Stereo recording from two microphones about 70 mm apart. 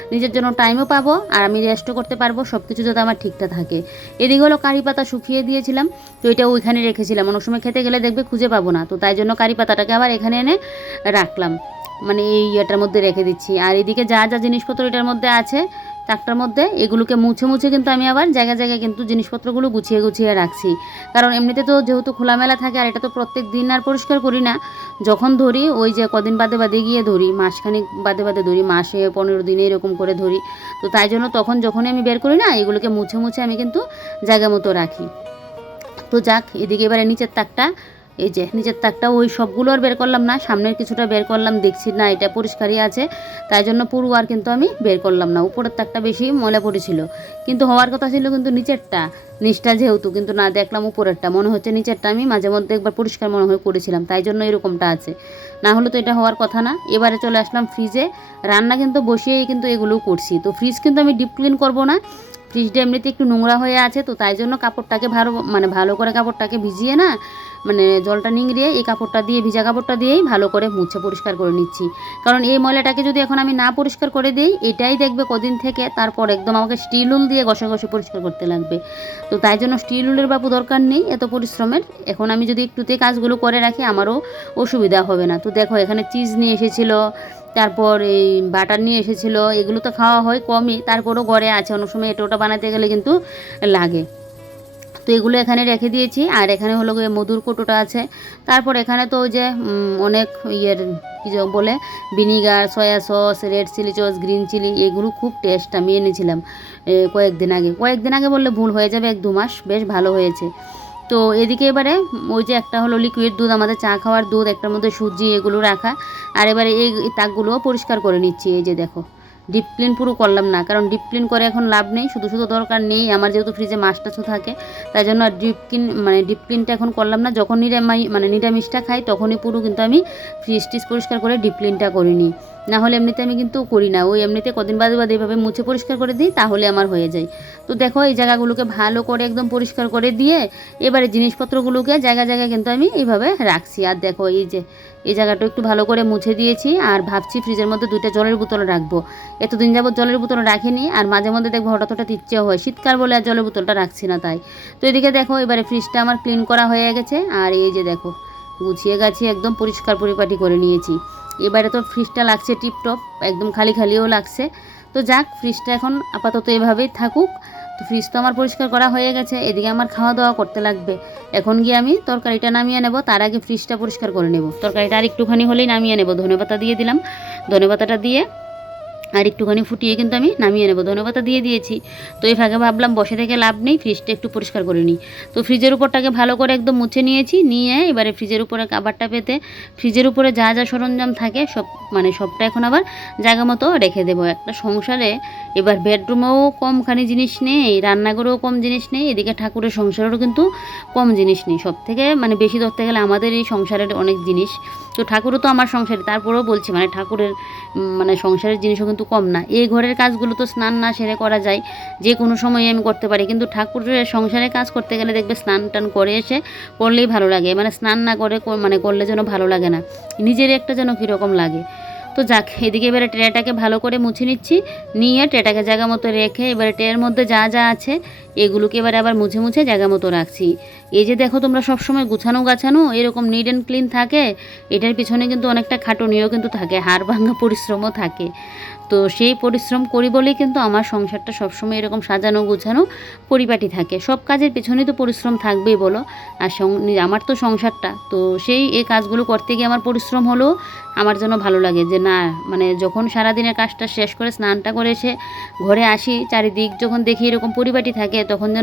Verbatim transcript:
নিজের জন্য টাইমও পাবো আর আমি রেস্টও করতে পারবো, সব কিছু যাতে আমার ঠিকঠাক থাকে। এদিকে হলো কারি পাতা শুকিয়ে দিয়েছিলাম, তো এটা ওইখানে রেখেছিলাম, অনেক সময় খেতে গেলে দেখবে খুঁজে পাবো না, তো তাই জন্য কারি পাতাটাকে আবার এখানে এনে রাখলাম, মানে এই ইয়েটার মধ্যে রেখে দিচ্ছি। আর এদিকে যা যা জিনিসপত্র এটার মধ্যে আছে তাকটার মধ্যে, এগুলোকে মুছে মুছে কিন্তু আমি আবার জায়গায় জায়গায় কিন্তু জিনিসপত্রগুলো গুছিয়ে গুছিয়ে রাখছি, কারণ এমনিতে তো যেহেতু খোলামেলা থাকে আর এটা তো প্রত্যেক দিন আর পরিষ্কার করি না, যখন ধরি ওই যে কদিন বাদে বাদে গিয়ে ধরি, মাসখানিক বাদে বাদে ধরি, মাসে পনেরো দিনে এরকম করে ধরি, তো তাই জন্য তখন যখনই আমি বের করি না এগুলোকে মুছে মুছে আমি কিন্তু জায়গা মতো রাখি। তো যাক, এদিকে এবারে নিচের তাকটা, এই যে নিচের তাকটা ওই সবগুলো আর বের করলাম না, সামনের কিছুটা বের করলাম, দেখছি না এটা পরিষ্কারই আছে, তাই জন্য পুরো আর কিন্তু আমি বের করলাম না। উপরের তাকটা বেশি ময়লা পড়েছিল, কিন্তু হওয়ার কথা ছিল কিন্তু নিচেরটা, নিচটা যেহেতু, কিন্তু না দেখলাম উপরেরটা, মনে হচ্ছে নিচেরটা আমি মাঝে মধ্যে একবার পরিষ্কার মনে হয়ে করেছিলাম, তাই জন্য এরকমটা আছে, না হলে তো এটা হওয়ার কথা না। এবারে চলে আসলাম ফ্রিজে, রান্না কিন্তু বসিয়েই কিন্তু এগুলোও করছি। তো ফ্রিজ কিন্তু আমি ডিপ ক্লিন করবো না, ফ্রিজটা এমনিতে একটু নোংরা হয়ে আছে, তো তাই জন্য কাপড়টাকে ভালো মানে ভালো করে কাপড়টাকে ভিজিয়ে না, মানে জলটা নিংড়িয়ে এই কাপড়টা দিয়ে, ভিজা কাপড়টা দিয়েই ভালো করে মুছে পরিষ্কার করে নিচ্ছি, কারণ এই ময়লাটাকে যদি এখন আমি না পরিষ্কার করে দিই এটাই দেখবে কদিন থেকে তারপর একদম আমাকে স্টিল উল দিয়ে ঘষে ঘষে পরিষ্কার করতে লাগবে, তো তাই জন্য স্টিল উলের বাবু দরকার নেই এত পরিশ্রমের, এখন আমি যদি একটুতে কাজগুলো করে রাখি আমারও অসুবিধা হবে না। তো দেখো এখানে চিজ নিয়ে এসেছিলো, তারপর এই বাটার নিয়ে এসেছিলো, এগুলো তো খাওয়া হয় কমই, তারপরও ঘরে আছে, অনেক সময় এটা ওটা বানাতে গেলে কিন্তু লাগে, তো এগুলো এখানে রেখে দিয়েছি। আর এখানে হলো গিয়ে মধুর কৌটোটা আছে, তারপর এখানে তো যে অনেক ইয়ের কী বলে vinegar, soya sauce, red chilli sauce, green chilli, এগুলো খুব টেস্ট আমি এনেছিলাম কয়েকদিন আগে, কয়েকদিন আগে বললে ভুল হয়ে যাবে, এক দু মাস বেশ ভালো হয়েছে। তো এদিকে এবারে ওই যে একটা হলো লিকুইড দুধ, আমাদের চা খাওয়ার দুধ, একটার মধ্যে সুজি, এগুলো রাখা, আর এবারে এই তাকগুলোও পরিষ্কার করে নিচ্ছি। এই যে দেখো ডিপ ক্লিন পুরো করলাম না, কারণ ডিপ ক্লিন করে এখন লাভ নেই, শুধু শুধু দরকার নেই আমার, যেহেতু ফ্রিজে মাছ টাছও থাকে, তাই জন্য ডিপ ক্লিন মানে ডিপ ক্লিনটা এখন করলাম না, যখন নিরামিষ মানে নিরামিষটা খাই তখনই পুরো কিন্তু আমি ফ্রিজ টিজ পরিষ্কার করে ডিপ ক্লিনটা করিনি, না হলে এমনিতে আমি কিন্তু করি না, ওই এমনিতে কদিন বাদে বাদে এভাবে মুছে পরিষ্কার করে দিই, তাহলে আমার হয়ে যায়। তো দেখো এই জায়গাগুলোকে ভালো করে একদম পরিষ্কার করে দিয়ে এবারে জিনিসপত্রগুলোকে জায়গা জায়গায় কিন্তু আমি এইভাবে রাখছি। আর দেখো এই যে এই জায়গাটা একটু ভালো করে মুছে দিয়েছি, আর ভাবছি ফ্রিজের মধ্যে দুইটা জলের বোতল রাখবো, এতদিন যাবত জলের বোতল রাখিনি, আর মাঝে মধ্যে দেখবো হঠাৎ হঠাৎ ইচ্ছেও হয়, শীতকাল বলে আর জলের বোতলটা রাখছি না তাই। তো এদিকে দেখো এবারে ফ্রিজটা আমার ক্লিন করা হয়ে গেছে, আর এই যে দেখো গুছিয়ে গাছিয়ে একদম পরিষ্কার পরিপাটি করে নিয়েছি। এবারে তো ফ্রিজটা লাগছে টিপটপ, একদম খালি খালিও লাগছে। তো যাক, ফ্রিজটা এখন আপাতত এভাবেই থাকুক। তো ফ্রিজ তো আমার পরিষ্কার করা হয়ে গেছে, এদিকে আমার খাওয়া দাওয়া করতে লাগবে। এখন গিয়ে আমি তরকারিটা নামিয়ে নেব, তার আগে ফ্রিজটা পরিষ্কার করে নেব। তরকারিটা আর একটুখানি হলেই নামিয়ে নেব, ধনেপাতা দিয়ে দিলাম, ধনেপাতাটা দিয়ে আর একটুখানি ফুটিয়ে কিন্তু আমি নামিয়ে নেব, ধনেপাতা দিয়ে দিয়েছি। তো এই ফাঁকে ভাবলাম বসে থেকে লাভ নেই, ফ্রিজটা একটু পরিষ্কার করে নিই। তো ফ্রিজের উপরটাকে ভালো করে একদম মুছে নিয়েছি, নিয়ে এবারে ফ্রিজের উপরে কাভারটা পেতে ফ্রিজের উপরে যা যা সরঞ্জাম থাকে সব মানে সবটা এখন আবার জায়গা মতো রেখে দেবো। একটা সংসারে এবার বেডরুমেও কমখানি জিনিস নেই, রান্নাঘরেও কম জিনিস নেই, এদিকে ঠাকুরের সংসারেরও কিন্তু কম জিনিস নেই। সব থেকে মানে বেশি ধরতে গেলে আমাদের এই সংসারের অনেক জিনিস, তো ঠাকুরও তো আমার সংসারে, তারপরেও বলছি মানে ঠাকুরের মানে সংসারের জিনিসও কিন্তু কম না। এই ঘরের কাজগুলো তো স্নান না সেরে করা যায়, যে কোনো সময় আমি করতে পারি, কিন্তু ঠাকুরের সংসারে কাজ করতে গেলে দেখবে স্নান টান করে এসে করলেই ভালো লাগে, মানে স্নান না করে মানে করলে যেন ভালো লাগে না, নিজের একটা যেন কীরকম লাগে। তো যাক, এদিকে এবারে ট্রেটাকে ভালো করে মুছে নিচ্ছি, নিয়ে ট্রেটাকে জায়গা মতো রেখে এবারে ট্রের মধ্যে যা যা আছে এগুলোকে এবারে আবার মুছে মুছে জায়গা মতো রাখছি। এই যে দেখো তোমরা সবসময় গুছানো গাছানো এরকম নিট অ্যান্ড ক্লিন থাকে, এটার পিছনে কিন্তু অনেকটা খাটুনিও কিন্তু থাকে, হাড় ভাঙা পরিশ্রমও থাকে। তো সেই পরিশ্রম করি বলেই কিন্তু আমার সংসারটা সবসময় এরকম সাজানো গুছানো পরিপাটি থাকে। সব কাজের পেছনেই তো পরিশ্রম থাকবেই বলো, আর আমার তো সংসারটা, তো সেই এই কাজগুলো করতে গিয়ে আমার পরিশ্রম হলেও আমার জন্য ভালো লাগে যে না, মানে যখন সারাদিনের কাজটা শেষ করে স্নানটা করে এসে ঘরে আসি, চারিদিক যখন দেখি এরকম পরিপাটি থাকে তখন যেন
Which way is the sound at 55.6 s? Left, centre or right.
Right.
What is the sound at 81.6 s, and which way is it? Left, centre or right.
Speech, right.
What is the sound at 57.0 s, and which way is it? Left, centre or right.
A woman's voice, right.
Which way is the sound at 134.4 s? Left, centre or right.
Right.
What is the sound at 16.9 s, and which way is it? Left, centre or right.
Speech, right.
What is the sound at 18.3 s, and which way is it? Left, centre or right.
A woman's voice, right.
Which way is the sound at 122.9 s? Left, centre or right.
Right.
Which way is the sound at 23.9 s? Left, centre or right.
Right.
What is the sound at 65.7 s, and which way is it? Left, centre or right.
Speech, right.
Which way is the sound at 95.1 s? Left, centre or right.
Right.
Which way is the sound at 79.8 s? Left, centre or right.
Right.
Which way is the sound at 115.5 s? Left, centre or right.
Right.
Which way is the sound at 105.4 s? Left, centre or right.
Right.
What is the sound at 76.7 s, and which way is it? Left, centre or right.
Speech, right.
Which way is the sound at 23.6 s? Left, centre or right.
Right.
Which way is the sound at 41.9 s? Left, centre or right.
Right.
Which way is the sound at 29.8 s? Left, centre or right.
Right.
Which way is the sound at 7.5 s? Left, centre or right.
Right.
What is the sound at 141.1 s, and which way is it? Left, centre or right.
Speech, right.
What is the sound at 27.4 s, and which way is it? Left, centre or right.
Speech, right.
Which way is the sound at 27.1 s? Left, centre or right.
Right.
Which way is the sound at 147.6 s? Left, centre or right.
Right.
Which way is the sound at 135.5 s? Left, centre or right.
Right.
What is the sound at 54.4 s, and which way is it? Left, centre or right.
Speech, right.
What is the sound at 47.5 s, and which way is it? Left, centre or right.
A woman's voice, right.